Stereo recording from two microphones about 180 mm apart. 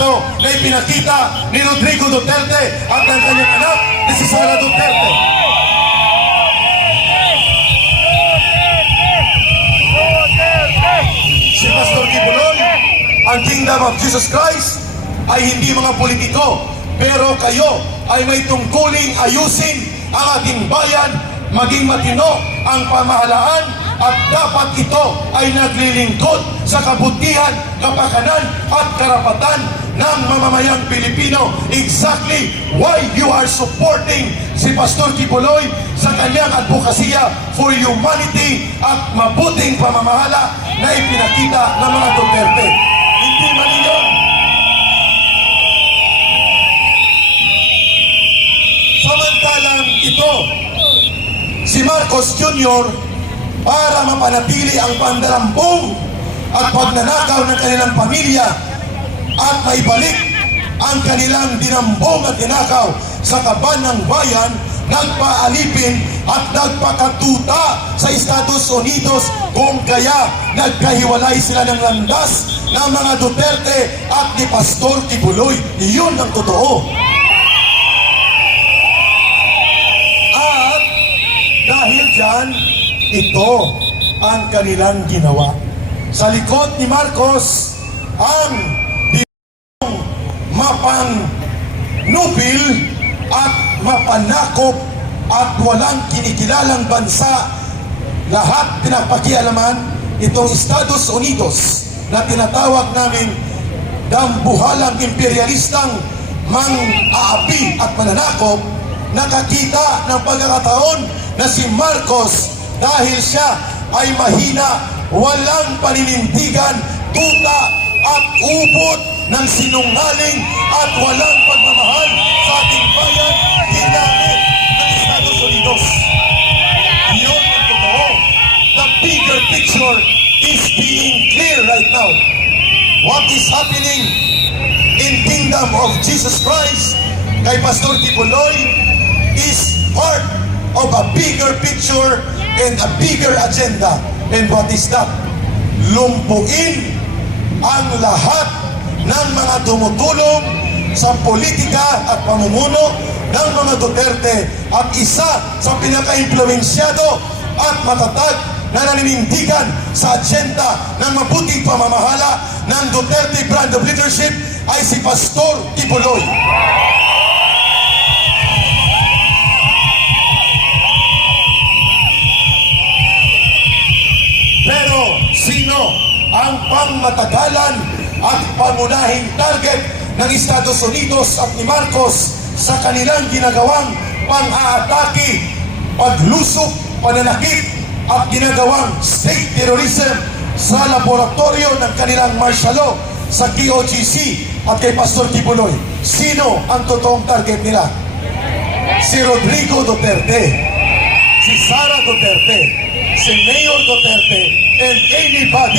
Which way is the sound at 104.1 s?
35° right (ahead or behind).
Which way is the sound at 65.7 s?
35° right (ahead or behind).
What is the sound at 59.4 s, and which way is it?
Music, 35° right (ahead or behind).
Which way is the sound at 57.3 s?
65° right (ahead or behind).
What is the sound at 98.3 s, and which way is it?
Speech, 35° right (ahead or behind).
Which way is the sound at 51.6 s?
35° right (ahead or behind).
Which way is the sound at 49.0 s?
50° right (ahead or behind).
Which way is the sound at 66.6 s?
35° right (ahead or behind).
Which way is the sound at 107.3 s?
35° right (ahead or behind).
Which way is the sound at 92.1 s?
35° right (ahead or behind).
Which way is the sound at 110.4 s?
30° right (ahead or behind).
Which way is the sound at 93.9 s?
35° right (ahead or behind).